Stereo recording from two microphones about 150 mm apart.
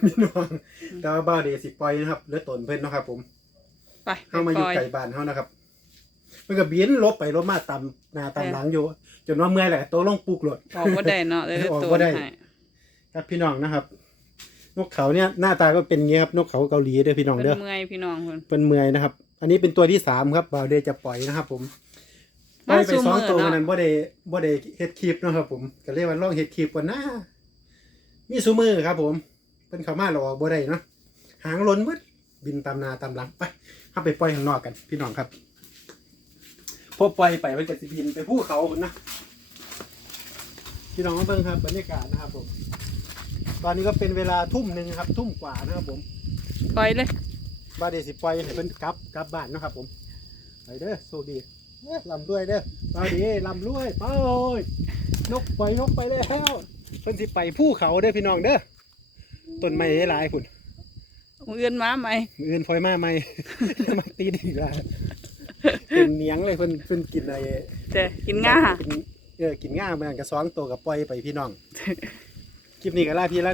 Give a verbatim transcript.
พี่น้องแต่ว่าบ้าเดสิปล่อยนะครับเหลือตนเพิ่นนะครับผมไปเข้ามาอยู่ไก่บ้านเขานะครับมันก็บินลบไปลบมาตามหน้าตามหลังอยู่จนว่าเมื่อยแหละโตลงปลุกหลดออกก็ได้เนาะเลยออกก็ได้ครับพี่น้องนะครับนกเขาเนี่ยหน้าตาก็เป็นเงี้ยครับนกเขาเกาหลีเด้อพี่น้องเด้อเป็นเมื่อยพี่น้องคนเป็นเมื่อยนะครับอันนี้เป็นตัวที่สามครับบ่าวเดจะปล่อยนะครับผมปล่อยไปสองตัวนั้นบ่ได้บ่ได้เฮ็ดคลิปนะครับผมก็เรียกว่าลองเฮ็ดคลิปก่อนนะมีซูมือครับผมเป็นเขามาหลอกบ่ได้เนาะหางล้นมืดบินตามนาตามหลังไปเข้าไปปล่อยข้างนอกกันพี่น้องครับพอปล่อยไปมันก็จะบินไปภูเขานะพี่น้องเพิ่งครับบรรยากาศนะครับผมตอนนี้ก็เป็นเวลาทุ่มหนึ่งครับทุ่มกว่านะครับผมปล่อยเลยบ้าเดสิปล่อยให้เพิ่นกลับกลับบ้านนะครับผมไปเด้อโชคดีลำด้วยเด้อบ้าดีลำด้วยไปนกปล่อยนกไปแล้วเพิ่นสิไปภูเขาเด้อพี่น้องเด้อต้นไม้หลายพุ่นมืออื่นมาใหม่มืออื่นฟอยมาใหม่มาตีดีกว่าเป็นเนี้ยงเลยเพิ่นเพิ่นกินอะไรเจ้กินง่าเออกินง่ามันก็ซ้อนตัวกับปล่อยไปพี่น้องคลิปนี้ก็ลาพี่ละ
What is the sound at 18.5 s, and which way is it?
Speech, 45° left (ahead or behind).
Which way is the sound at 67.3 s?
10° left (ahead or behind).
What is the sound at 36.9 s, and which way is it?
Speech, centre (ahead or behind).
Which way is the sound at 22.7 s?
Centre (ahead or behind).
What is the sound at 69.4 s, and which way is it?
Speech, 5° right (ahead or behind).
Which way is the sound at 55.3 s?
25° left (ahead or behind).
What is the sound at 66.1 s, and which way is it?
Speech, 45° left (ahead or behind).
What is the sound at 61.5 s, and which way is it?
Speech, centre (ahead or behind).